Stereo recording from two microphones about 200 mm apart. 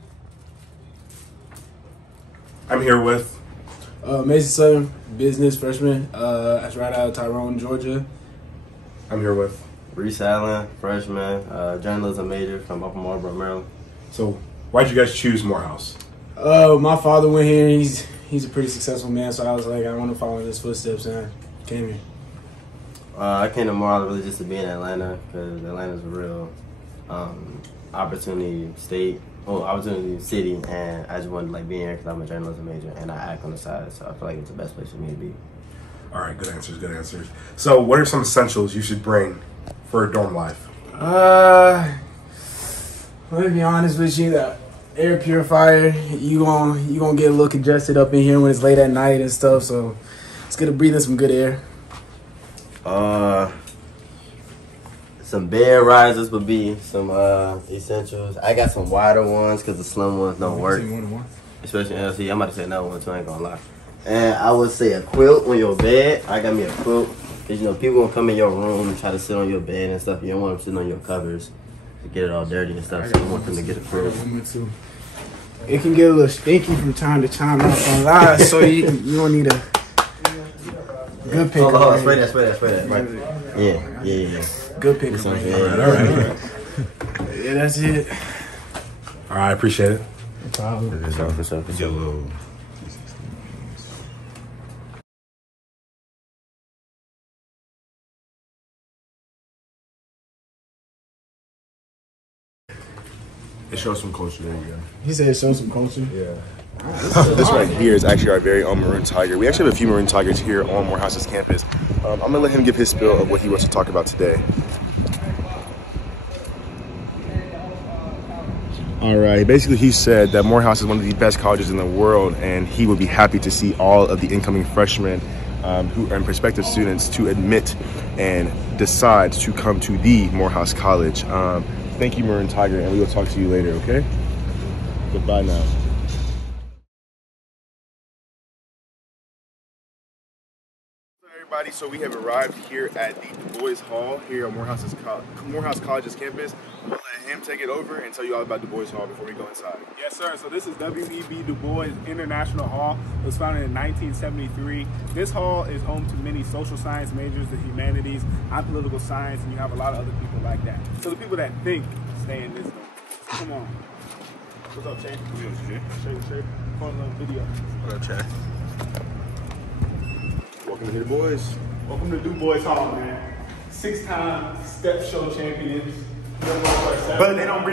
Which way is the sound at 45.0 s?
Centre (ahead or behind).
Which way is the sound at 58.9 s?
50° left (ahead or behind).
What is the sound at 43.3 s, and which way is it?
Speech, centre (ahead or behind).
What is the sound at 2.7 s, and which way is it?
Speech, centre (ahead or behind).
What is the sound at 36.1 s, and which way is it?
Speech, 5° left (ahead or behind).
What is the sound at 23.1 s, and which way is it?
Speech, centre (ahead or behind).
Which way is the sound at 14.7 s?
Centre (ahead or behind).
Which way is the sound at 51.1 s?
25° left (ahead or behind).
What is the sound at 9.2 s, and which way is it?
Speech, centre (ahead or behind).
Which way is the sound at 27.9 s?
Centre (ahead or behind).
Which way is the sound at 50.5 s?
Centre (ahead or behind).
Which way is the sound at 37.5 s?
Centre (ahead or behind).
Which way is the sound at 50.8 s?
Centre (ahead or behind).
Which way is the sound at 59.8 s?
Centre (ahead or behind).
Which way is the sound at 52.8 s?
5° left (ahead or behind).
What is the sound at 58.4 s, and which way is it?
Speech, 30° left (ahead or behind).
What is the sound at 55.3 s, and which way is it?
Speech, centre (ahead or behind).